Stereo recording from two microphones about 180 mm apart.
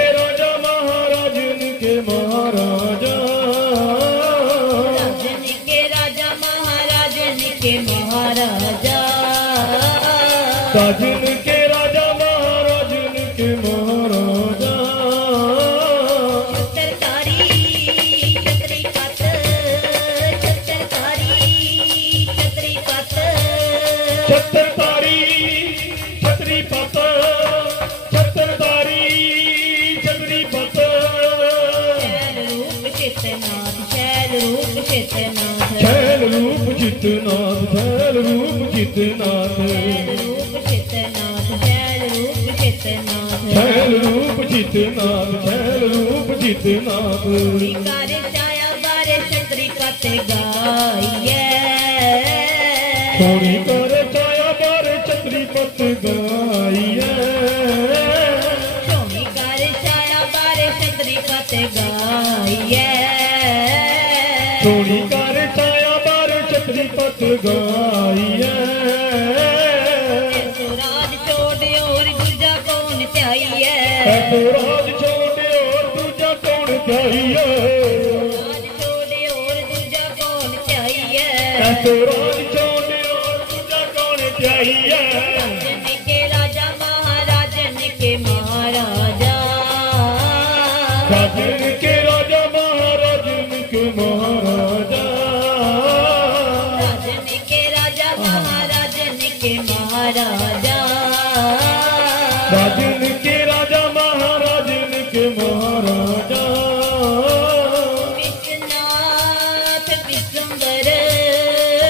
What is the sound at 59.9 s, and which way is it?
Music, 50° left (ahead or behind).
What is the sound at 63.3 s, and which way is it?
Music, 55° left (ahead or behind).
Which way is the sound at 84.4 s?
60° left (ahead or behind).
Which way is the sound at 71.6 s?
55° left (ahead or behind).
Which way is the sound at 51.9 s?
55° left (ahead or behind).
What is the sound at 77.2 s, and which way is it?
Music, 55° left (ahead or behind).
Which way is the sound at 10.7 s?
55° left (ahead or behind).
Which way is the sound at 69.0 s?
55° left (ahead or behind).